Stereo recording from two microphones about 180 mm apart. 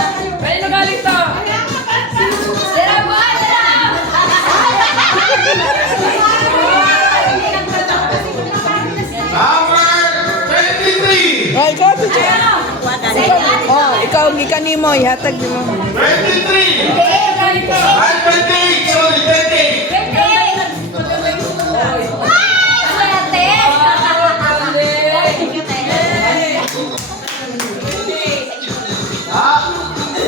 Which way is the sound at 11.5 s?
20° left (ahead or behind).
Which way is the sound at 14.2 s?
15° left (ahead or behind).